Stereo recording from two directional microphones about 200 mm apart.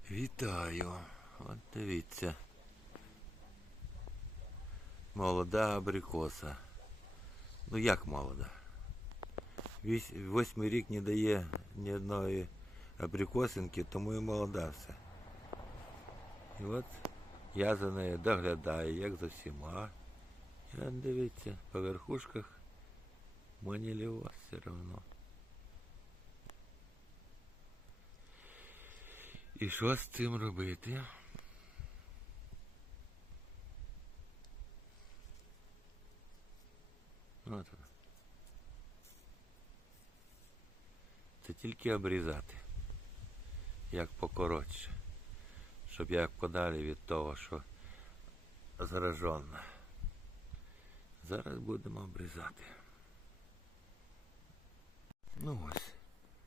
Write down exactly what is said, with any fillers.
Вітаю! От дивіться. Молода абрикоса. Ну як молода? Восьмий рік не дає ні одної абрикосинки, тому і молода все. І от я за нею доглядаю, як за всіма. І от дивіться, по верхушках маніліоз все одно. І що з цим робити? От. Це тільки обрізати, як покоротше, щоб як подалі від того, що заражено. Зараз будемо обрізати. Ну ось,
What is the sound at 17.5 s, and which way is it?
A man's voice, 5° right (ahead or behind).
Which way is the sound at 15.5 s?
15° right (ahead or behind).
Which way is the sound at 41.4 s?
10° right (ahead or behind).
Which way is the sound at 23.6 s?
5° right (ahead or behind).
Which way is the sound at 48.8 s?
10° right (ahead or behind).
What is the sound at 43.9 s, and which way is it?
Speech, 5° right (ahead or behind).